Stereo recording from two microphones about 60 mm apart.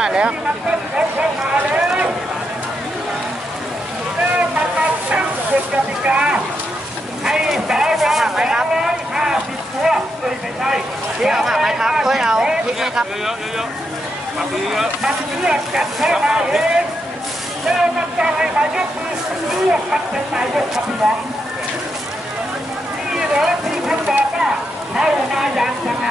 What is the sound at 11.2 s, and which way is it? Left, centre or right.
Speech, centre.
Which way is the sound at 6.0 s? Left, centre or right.
Centre.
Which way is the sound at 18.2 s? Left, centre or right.
Centre.